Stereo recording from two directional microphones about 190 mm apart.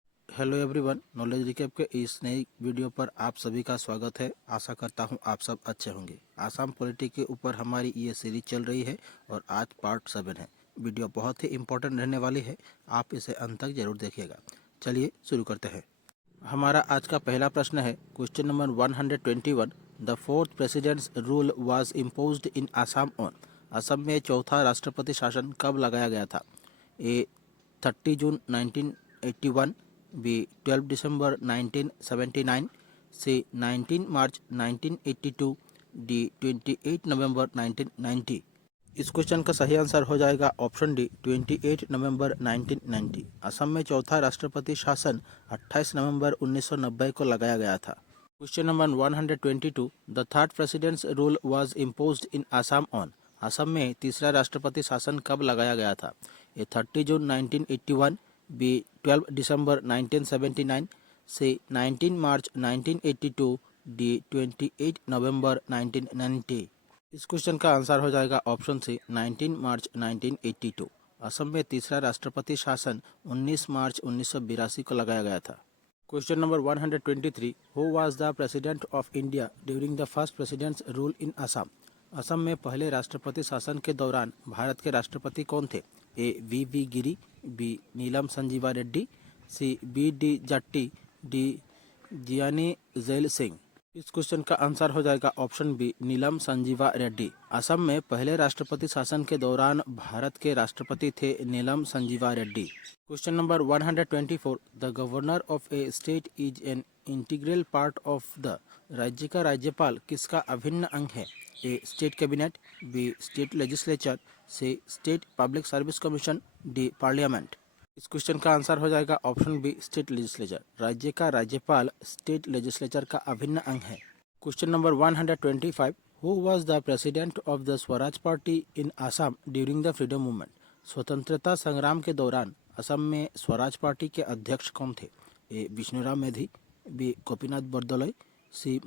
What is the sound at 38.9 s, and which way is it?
Speech, 35° left (ahead or behind).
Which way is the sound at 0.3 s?
45° left (ahead or behind).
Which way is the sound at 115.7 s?
45° left (ahead or behind).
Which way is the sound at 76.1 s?
35° left (ahead or behind).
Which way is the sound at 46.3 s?
35° left (ahead or behind).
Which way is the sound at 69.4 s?
40° left (ahead or behind).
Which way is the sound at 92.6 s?
35° left (ahead or behind).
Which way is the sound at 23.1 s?
40° left (ahead or behind).